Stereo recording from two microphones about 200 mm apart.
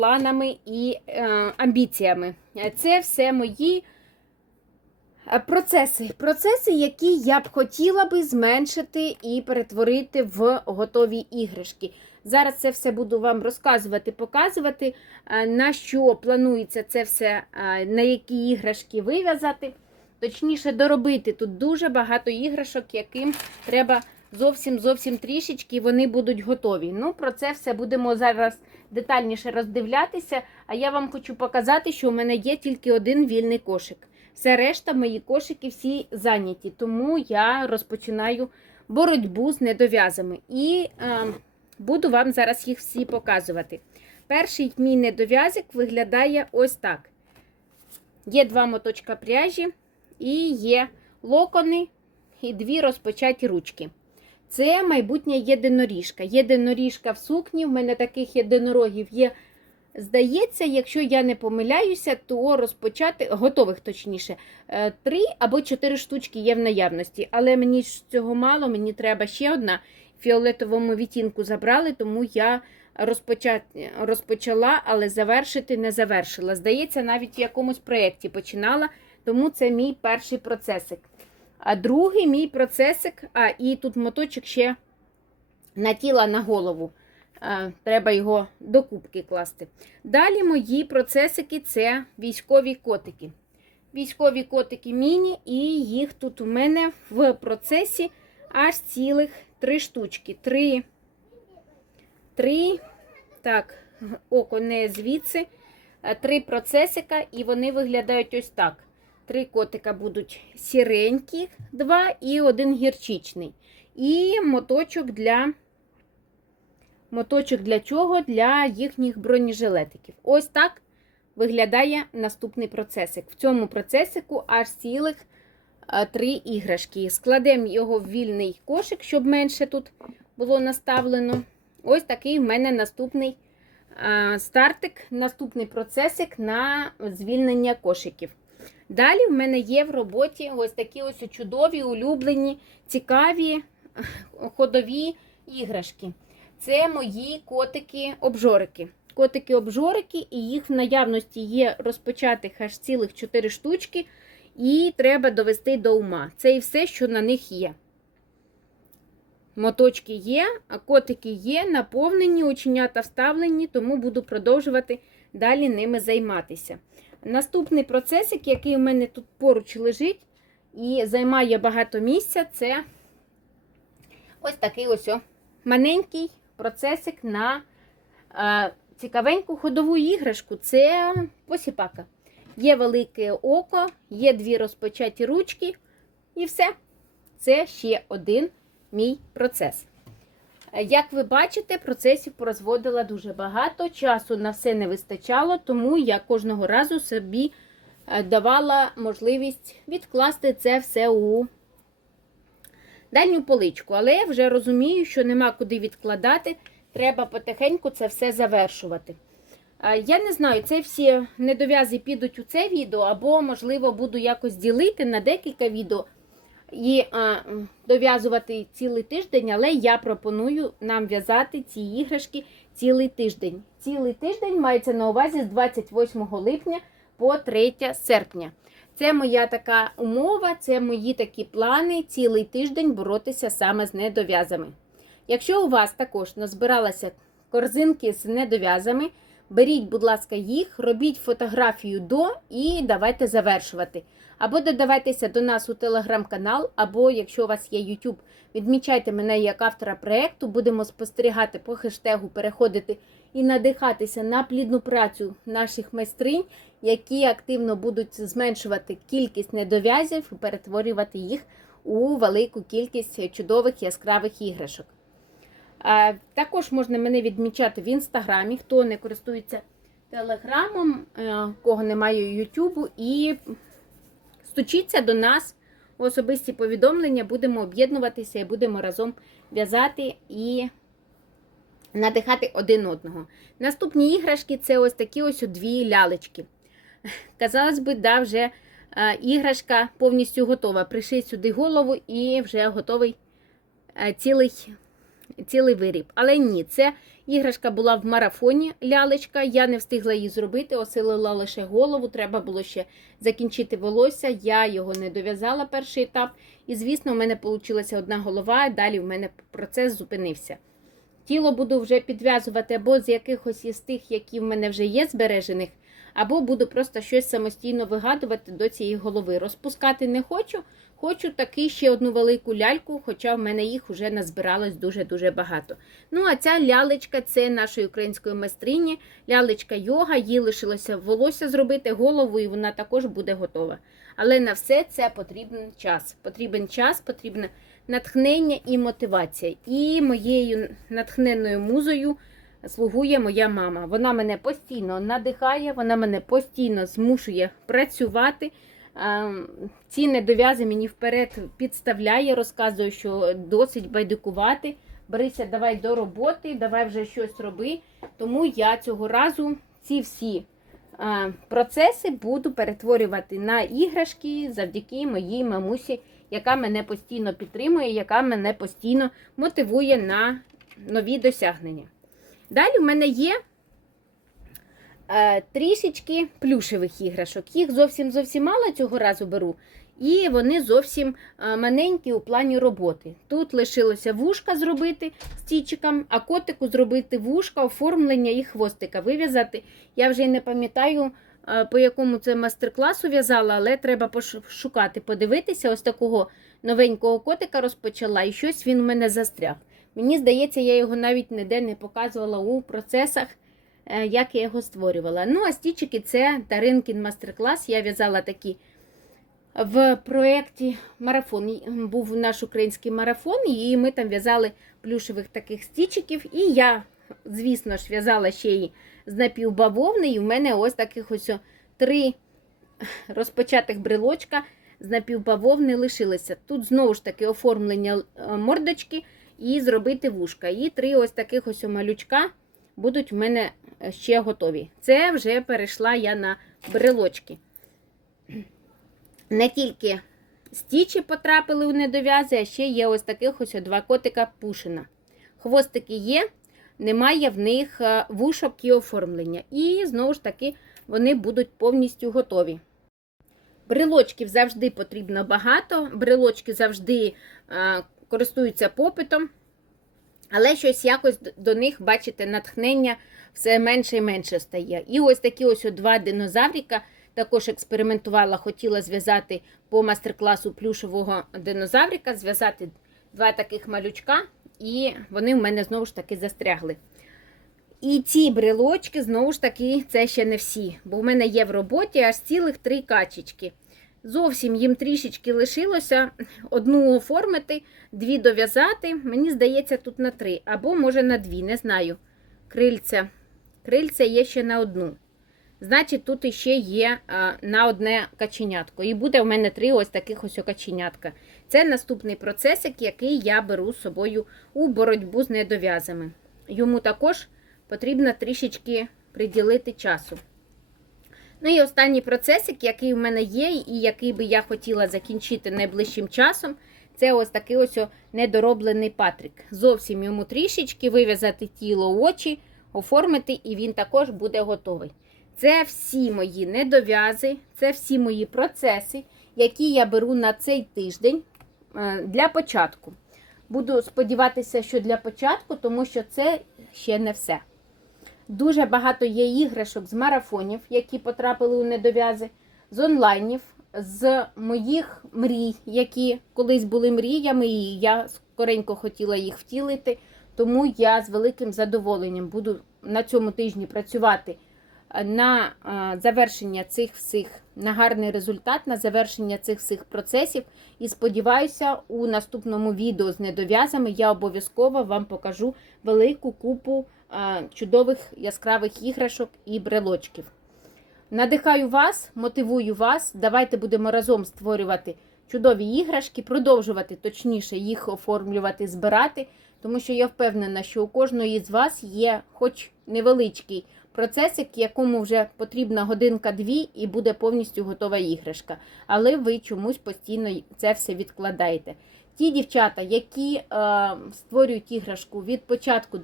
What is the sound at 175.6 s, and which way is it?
A woman's voice, 45° right (ahead or behind).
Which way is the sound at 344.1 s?
15° right (ahead or behind).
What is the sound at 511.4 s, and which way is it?
A woman's voice, 60° right (ahead or behind).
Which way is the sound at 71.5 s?
45° right (ahead or behind).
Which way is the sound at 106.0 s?
45° right (ahead or behind).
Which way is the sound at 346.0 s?
15° right (ahead or behind).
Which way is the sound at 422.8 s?
40° right (ahead or behind).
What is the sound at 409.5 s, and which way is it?
A woman's voice, 40° right (ahead or behind).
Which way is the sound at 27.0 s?
5° right (ahead or behind).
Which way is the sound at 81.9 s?
30° right (ahead or behind).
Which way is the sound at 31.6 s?
20° right (ahead or behind).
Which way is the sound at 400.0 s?
35° right (ahead or behind).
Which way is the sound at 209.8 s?
60° right (ahead or behind).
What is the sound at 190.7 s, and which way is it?
A woman's voice, 40° right (ahead or behind).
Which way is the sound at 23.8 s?
45° right (ahead or behind).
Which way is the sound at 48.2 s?
50° right (ahead or behind).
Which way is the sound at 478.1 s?
40° right (ahead or behind).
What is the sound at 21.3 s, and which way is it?
Speech, 50° right (ahead or behind).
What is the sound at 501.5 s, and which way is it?
A woman's voice, 60° right (ahead or behind).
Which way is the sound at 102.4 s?
60° right (ahead or behind).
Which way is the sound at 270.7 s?
40° right (ahead or behind).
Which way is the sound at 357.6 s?
35° right (ahead or behind).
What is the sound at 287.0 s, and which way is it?
Speech, 40° right (ahead or behind).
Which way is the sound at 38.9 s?
25° right (ahead or behind).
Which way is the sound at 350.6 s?
40° right (ahead or behind).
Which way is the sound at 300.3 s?
35° right (ahead or behind).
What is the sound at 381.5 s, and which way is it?
Speech, 50° right (ahead or behind).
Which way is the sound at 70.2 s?
45° right (ahead or behind).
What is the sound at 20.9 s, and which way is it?
Speech, 30° right (ahead or behind).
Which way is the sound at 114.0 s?
45° right (ahead or behind).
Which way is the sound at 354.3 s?
30° right (ahead or behind).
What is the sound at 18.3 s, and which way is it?
Speech, 35° right (ahead or behind).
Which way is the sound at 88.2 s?
35° right (ahead or behind).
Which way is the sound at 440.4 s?
55° right (ahead or behind).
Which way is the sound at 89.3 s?
65° right (ahead or behind).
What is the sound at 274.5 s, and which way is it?
A woman's voice, 50° right (ahead or behind).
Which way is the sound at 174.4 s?
35° right (ahead or behind).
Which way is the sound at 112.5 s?
30° right (ahead or behind).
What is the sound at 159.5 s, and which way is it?
Speech, 50° right (ahead or behind).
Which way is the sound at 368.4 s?
20° right (ahead or behind).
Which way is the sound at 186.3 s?
30° right (ahead or behind).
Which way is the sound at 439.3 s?
40° right (ahead or behind).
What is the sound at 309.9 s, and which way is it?
A woman's voice, 40° right (ahead or behind).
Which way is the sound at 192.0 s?
35° right (ahead or behind).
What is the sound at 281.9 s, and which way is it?
A woman's voice, 35° right (ahead or behind).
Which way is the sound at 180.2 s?
55° right (ahead or behind).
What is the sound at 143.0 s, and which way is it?
A woman's voice, 60° right (ahead or behind).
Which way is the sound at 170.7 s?
15° right (ahead or behind).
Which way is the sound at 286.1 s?
55° right (ahead or behind).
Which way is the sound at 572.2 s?
20° right (ahead or behind).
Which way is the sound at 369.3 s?
60° right (ahead or behind).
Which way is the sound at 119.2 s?
50° right (ahead or behind).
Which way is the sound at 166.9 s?
60° right (ahead or behind).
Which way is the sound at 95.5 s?
60° right (ahead or behind).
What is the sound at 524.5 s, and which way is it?
Speech, 45° right (ahead or behind).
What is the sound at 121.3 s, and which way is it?
Speech, 35° right (ahead or behind).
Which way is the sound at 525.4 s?
55° right (ahead or behind).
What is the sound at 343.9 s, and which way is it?
Speech, 30° right (ahead or behind).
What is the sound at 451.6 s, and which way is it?
Speech, 30° right (ahead or behind).